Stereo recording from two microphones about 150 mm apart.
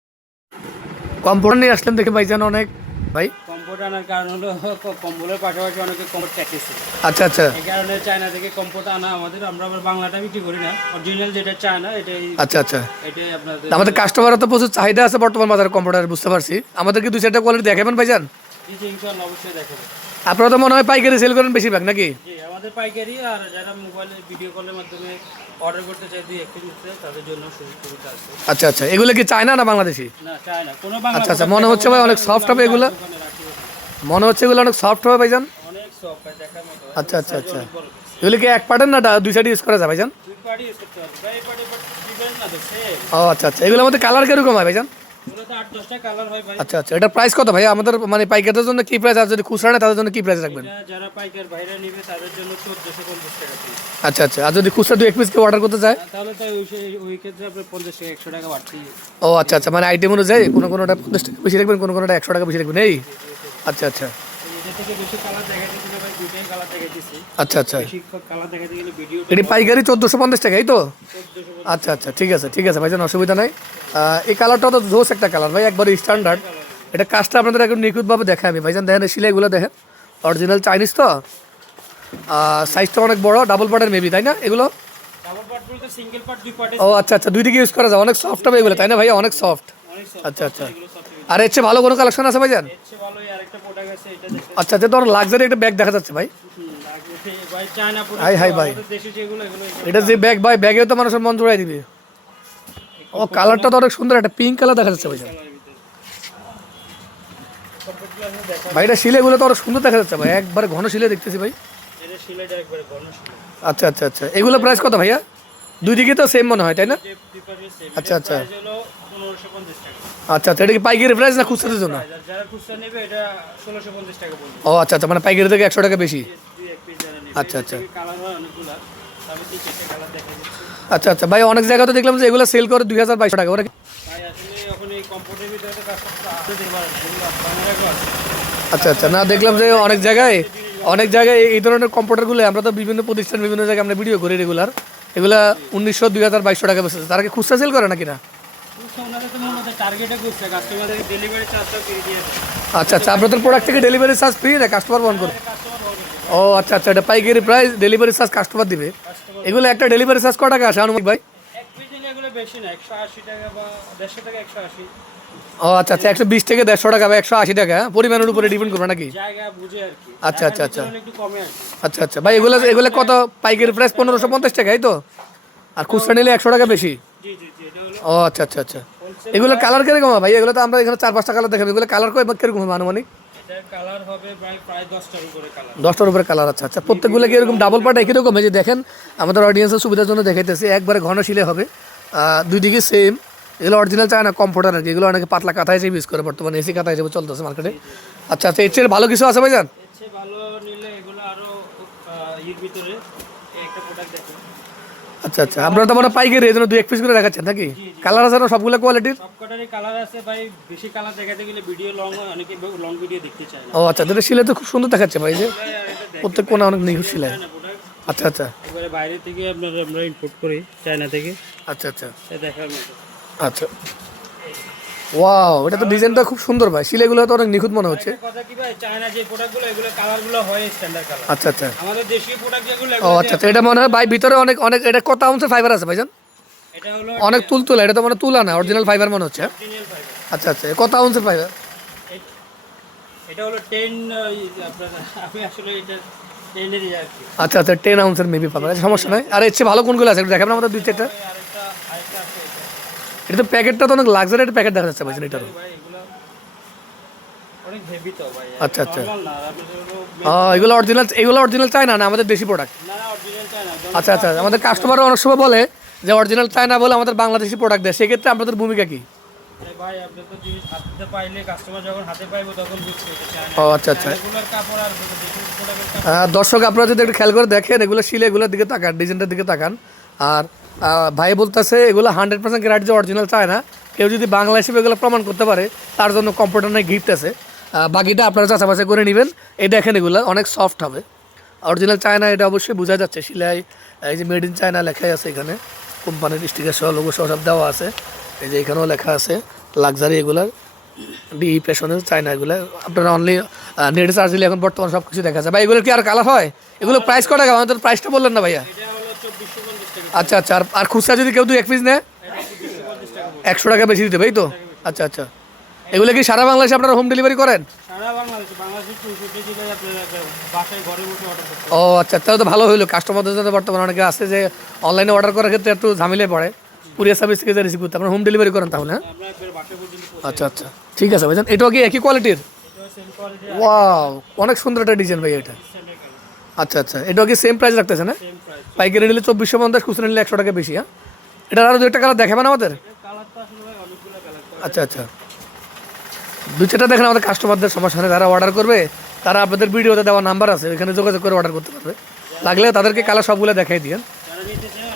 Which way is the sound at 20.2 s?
10° left (ahead or behind).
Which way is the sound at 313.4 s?
10° left (ahead or behind).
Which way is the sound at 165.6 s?
10° left (ahead or behind).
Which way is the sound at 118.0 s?
20° left (ahead or behind).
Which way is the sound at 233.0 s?
Centre (ahead or behind).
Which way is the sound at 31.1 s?
5° left (ahead or behind).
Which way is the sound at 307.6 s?
Centre (ahead or behind).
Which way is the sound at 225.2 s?
25° left (ahead or behind).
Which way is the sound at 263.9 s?
10° left (ahead or behind).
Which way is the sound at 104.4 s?
25° left (ahead or behind).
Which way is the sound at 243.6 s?
30° right (ahead or behind).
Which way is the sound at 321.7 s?
Centre (ahead or behind).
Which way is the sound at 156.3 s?
15° left (ahead or behind).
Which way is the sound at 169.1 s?
35° right (ahead or behind).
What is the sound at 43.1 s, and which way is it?
A man's voice, 15° left (ahead or behind).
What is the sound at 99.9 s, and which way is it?
Speech, 15° left (ahead or behind).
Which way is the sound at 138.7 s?
20° left (ahead or behind).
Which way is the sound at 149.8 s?
35° right (ahead or behind).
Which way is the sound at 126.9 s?
Centre (ahead or behind).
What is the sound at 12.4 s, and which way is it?
Speech, 5° left (ahead or behind).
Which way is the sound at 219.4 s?
50° right (ahead or behind).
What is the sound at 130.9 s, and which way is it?
Speech, 10° left (ahead or behind).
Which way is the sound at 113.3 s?
10° left (ahead or behind).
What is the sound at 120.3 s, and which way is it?
Speech, 15° left (ahead or behind).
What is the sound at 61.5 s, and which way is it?
Speech, 20° left (ahead or behind).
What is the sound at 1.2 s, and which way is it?
A man's voice, 10° left (ahead or behind).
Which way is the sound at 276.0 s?
15° left (ahead or behind).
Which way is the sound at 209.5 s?
35° right (ahead or behind).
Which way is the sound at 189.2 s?
15° left (ahead or behind).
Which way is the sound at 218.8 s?
30° right (ahead or behind).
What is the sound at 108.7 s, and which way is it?
Speech, 20° left (ahead or behind).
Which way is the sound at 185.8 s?
10° left (ahead or behind).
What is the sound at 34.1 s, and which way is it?
A man's voice, 15° left (ahead or behind).